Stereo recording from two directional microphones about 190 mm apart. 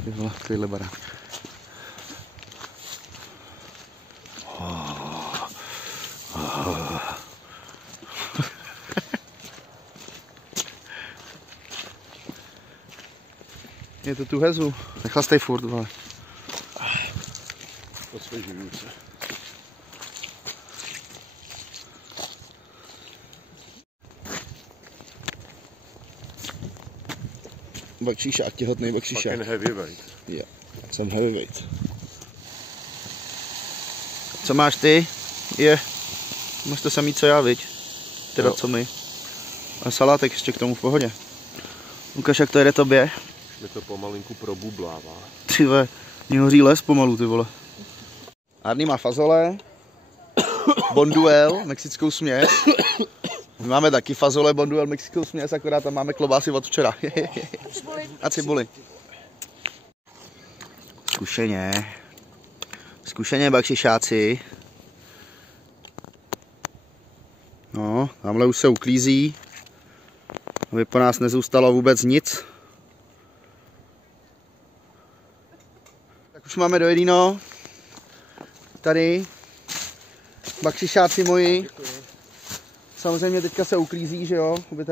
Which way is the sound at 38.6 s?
5° left (ahead or behind).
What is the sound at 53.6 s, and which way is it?
Speech, centre (ahead or behind).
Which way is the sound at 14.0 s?
5° right (ahead or behind).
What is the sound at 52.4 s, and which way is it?
Cough, 60° right (ahead or behind).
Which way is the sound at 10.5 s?
5° right (ahead or behind).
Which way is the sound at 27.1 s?
5° right (ahead or behind).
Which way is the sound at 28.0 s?
45° right (ahead or behind).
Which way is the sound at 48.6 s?
Centre (ahead or behind).